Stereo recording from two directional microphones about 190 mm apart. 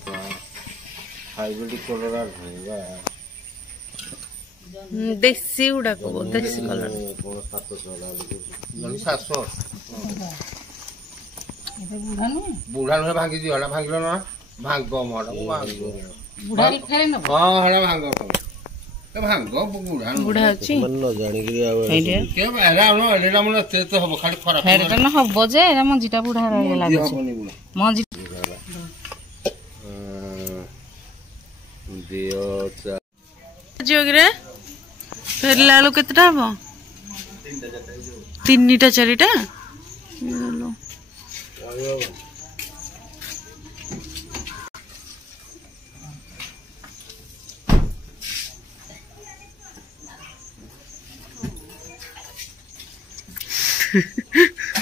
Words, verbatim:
hybrid colour भांगा देसी उडा को देसी कलर कोन सात सौ वाला सात सौ एटा बुढ़ा न बुढ़ा न भांगी दियो हला भांगिलो न भांग को मोडा बुढ़ा रे फेरे न हां हला भांग को ए भांग बुढ़ा बुढ़ा अछि मन न जानि कि के एरा न एरा मन ते तो हो खाली खराब फेरे त न हबो जे एरा मंजीटा बुढ़ा रहे लागे मंजी दियो चा जोगरे फेरला लो केतटा हबो तीनटा चारिटा लो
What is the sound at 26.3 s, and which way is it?
Speech, centre (ahead or behind).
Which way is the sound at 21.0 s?
40° right (ahead or behind).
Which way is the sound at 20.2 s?
30° left (ahead or behind).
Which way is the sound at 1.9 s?
15° right (ahead or behind).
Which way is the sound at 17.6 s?
55° right (ahead or behind).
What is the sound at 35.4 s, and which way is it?
Speech, 5° right (ahead or behind).